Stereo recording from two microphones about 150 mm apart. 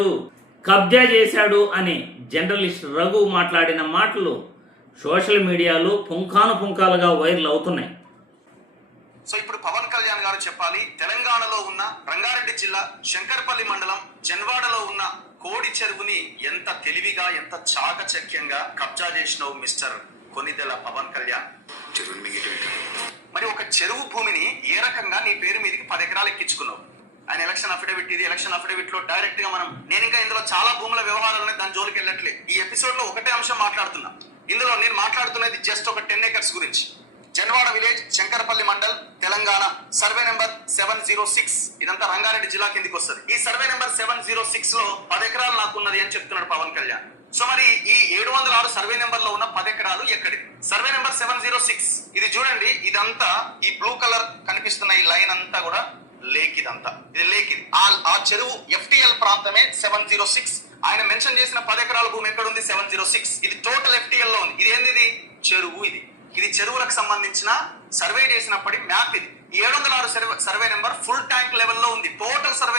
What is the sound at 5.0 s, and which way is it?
Speech, 5° right (ahead or behind).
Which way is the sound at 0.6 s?
5° right (ahead or behind).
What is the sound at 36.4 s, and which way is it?
A man's voice, 20° right (ahead or behind).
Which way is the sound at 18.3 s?
15° right (ahead or behind).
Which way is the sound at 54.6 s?
20° right (ahead or behind).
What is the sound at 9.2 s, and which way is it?
Speech, 20° right (ahead or behind).